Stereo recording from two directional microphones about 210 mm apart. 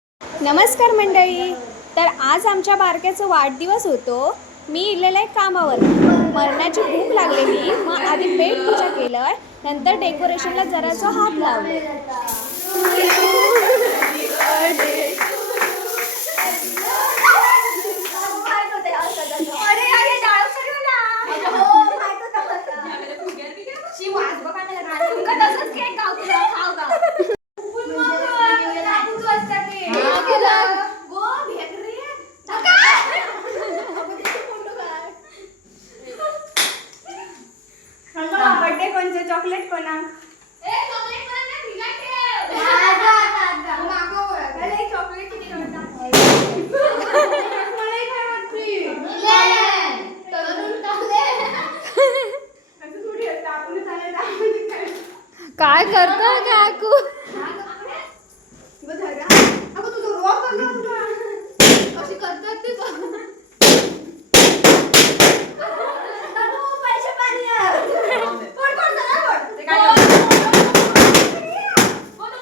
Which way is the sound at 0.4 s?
30° left (ahead or behind).